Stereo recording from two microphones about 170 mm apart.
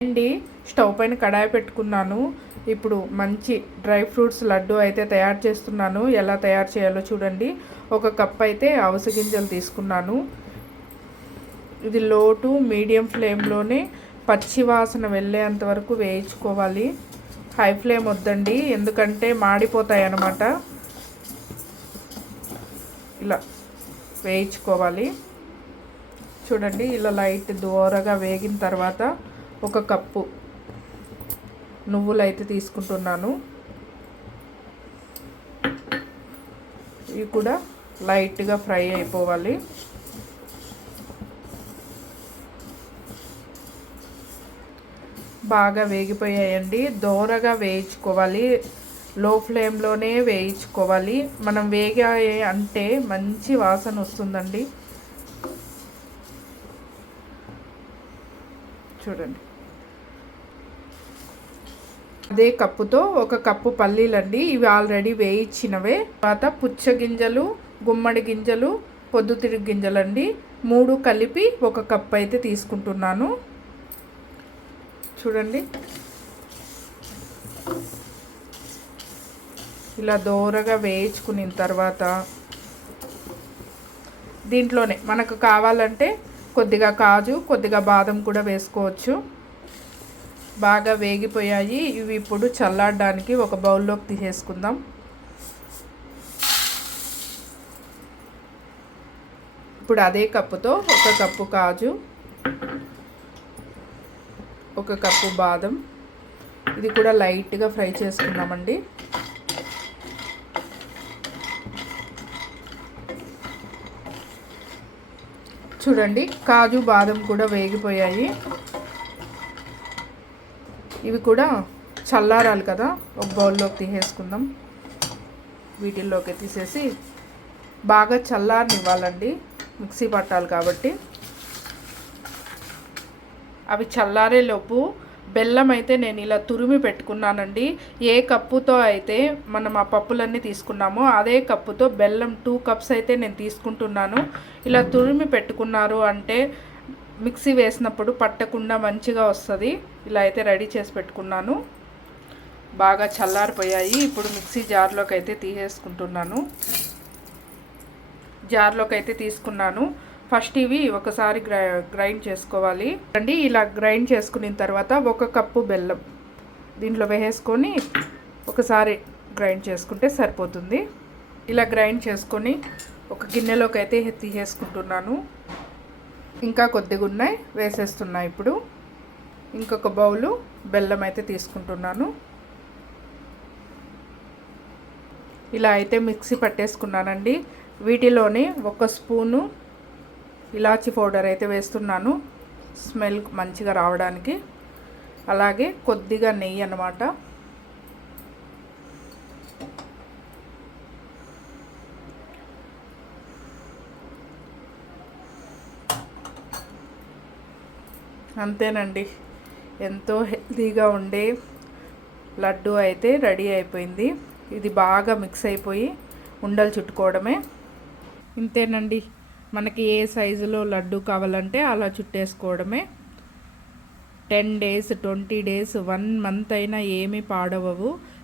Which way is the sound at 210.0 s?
5° right (ahead or behind).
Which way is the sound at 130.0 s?
10° right (ahead or behind).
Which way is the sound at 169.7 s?
10° left (ahead or behind).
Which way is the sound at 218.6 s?
15° right (ahead or behind).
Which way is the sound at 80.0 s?
5° right (ahead or behind).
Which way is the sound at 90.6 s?
5° right (ahead or behind).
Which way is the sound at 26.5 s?
5° right (ahead or behind).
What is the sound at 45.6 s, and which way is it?
Speech, 10° right (ahead or behind).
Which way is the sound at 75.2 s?
Centre (ahead or behind).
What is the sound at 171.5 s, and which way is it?
A woman's voice, 5° right (ahead or behind).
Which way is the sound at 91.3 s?
5° right (ahead or behind).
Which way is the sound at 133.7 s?
5° right (ahead or behind).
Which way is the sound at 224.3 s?
10° right (ahead or behind).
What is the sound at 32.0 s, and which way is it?
Speech, 15° right (ahead or behind).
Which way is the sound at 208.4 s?
10° right (ahead or behind).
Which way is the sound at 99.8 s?
10° right (ahead or behind).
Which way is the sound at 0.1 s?
10° right (ahead or behind).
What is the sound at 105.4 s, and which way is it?
Speech, 15° right (ahead or behind).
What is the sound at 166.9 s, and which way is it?
A woman's voice, 5° right (ahead or behind).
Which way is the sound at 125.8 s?
15° right (ahead or behind).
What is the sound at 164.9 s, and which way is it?
Speech, 5° right (ahead or behind).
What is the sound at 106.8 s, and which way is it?
Speech, 10° right (ahead or behind).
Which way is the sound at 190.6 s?
10° right (ahead or behind).